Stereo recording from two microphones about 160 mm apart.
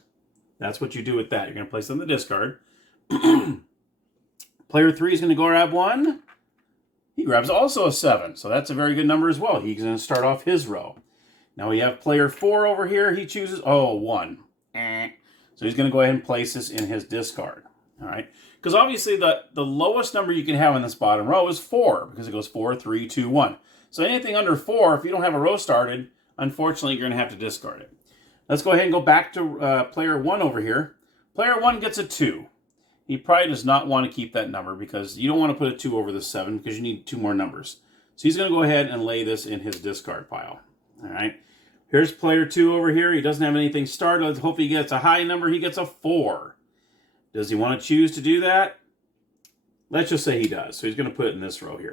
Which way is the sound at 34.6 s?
25° left (ahead or behind).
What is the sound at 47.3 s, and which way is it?
Speech, 20° left (ahead or behind).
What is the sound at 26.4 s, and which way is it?
Speech, 35° left (ahead or behind).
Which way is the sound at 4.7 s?
20° left (ahead or behind).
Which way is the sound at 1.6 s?
40° left (ahead or behind).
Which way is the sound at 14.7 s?
30° left (ahead or behind).